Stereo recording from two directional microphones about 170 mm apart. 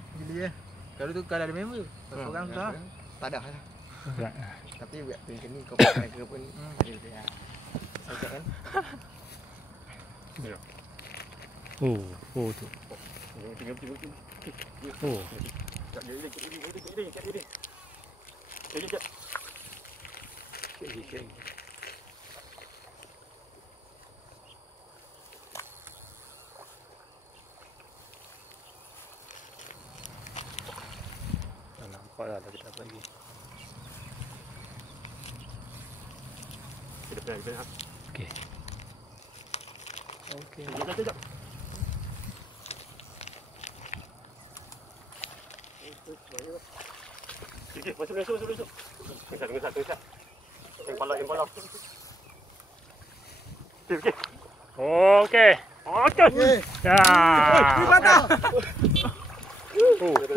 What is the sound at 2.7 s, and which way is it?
Speech, 5° left (ahead or behind).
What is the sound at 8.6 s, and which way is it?
Speech, centre (ahead or behind).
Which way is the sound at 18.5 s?
55° left (ahead or behind).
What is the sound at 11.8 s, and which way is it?
Speech, 5° right (ahead or behind).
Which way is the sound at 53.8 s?
5° right (ahead or behind).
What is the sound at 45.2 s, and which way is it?
Boat, 45° left (ahead or behind).